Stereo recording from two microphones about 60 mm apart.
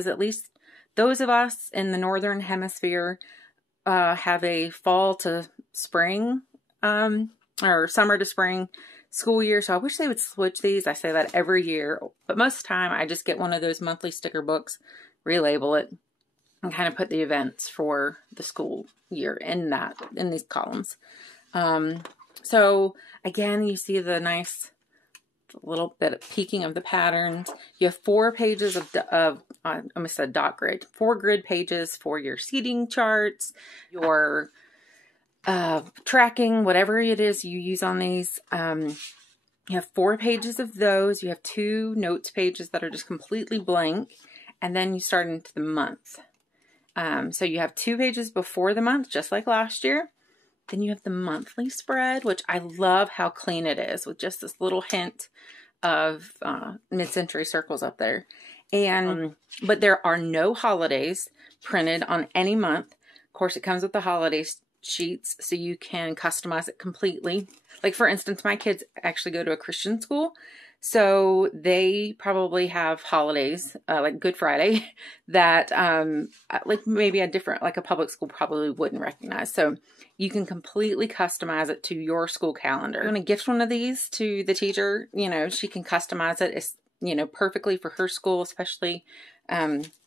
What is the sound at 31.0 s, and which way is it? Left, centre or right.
Speech, left.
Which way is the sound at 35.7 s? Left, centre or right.
Left.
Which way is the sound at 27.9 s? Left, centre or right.
Left.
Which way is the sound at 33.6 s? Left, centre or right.
Centre.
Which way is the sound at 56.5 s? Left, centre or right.
Left.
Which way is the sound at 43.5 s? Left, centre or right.
Left.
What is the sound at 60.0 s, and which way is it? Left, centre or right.
Speech, centre.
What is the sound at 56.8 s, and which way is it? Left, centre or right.
Speech, left.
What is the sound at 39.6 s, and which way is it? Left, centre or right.
Speech, left.